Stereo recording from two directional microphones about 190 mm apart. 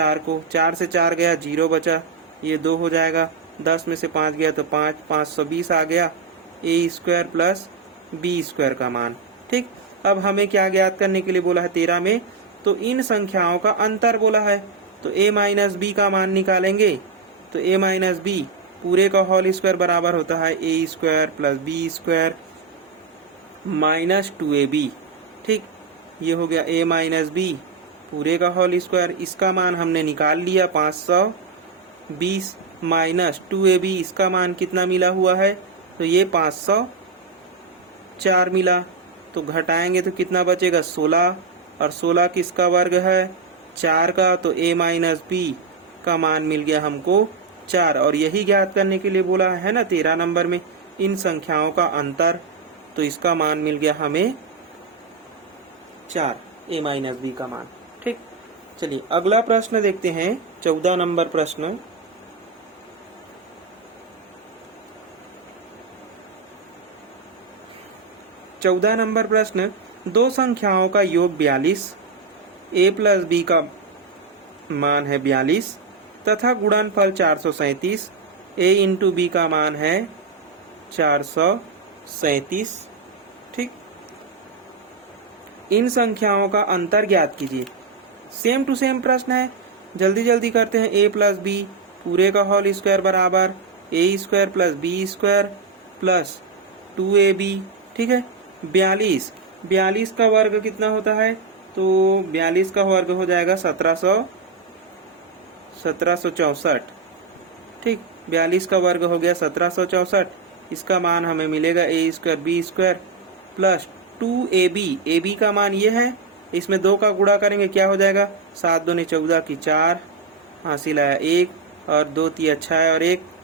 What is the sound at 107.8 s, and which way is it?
Speech, 60° right (ahead or behind).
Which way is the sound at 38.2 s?
60° right (ahead or behind).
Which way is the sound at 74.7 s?
60° right (ahead or behind).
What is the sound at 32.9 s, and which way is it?
Speech, 60° right (ahead or behind).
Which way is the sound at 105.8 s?
60° right (ahead or behind).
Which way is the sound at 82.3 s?
45° right (ahead or behind).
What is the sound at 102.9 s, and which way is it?
Speech, 60° right (ahead or behind).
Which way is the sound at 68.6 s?
55° right (ahead or behind).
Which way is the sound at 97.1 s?
65° right (ahead or behind).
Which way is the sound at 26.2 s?
60° right (ahead or behind).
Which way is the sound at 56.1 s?
35° right (ahead or behind).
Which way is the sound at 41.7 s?
60° right (ahead or behind).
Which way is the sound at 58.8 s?
30° right (ahead or behind).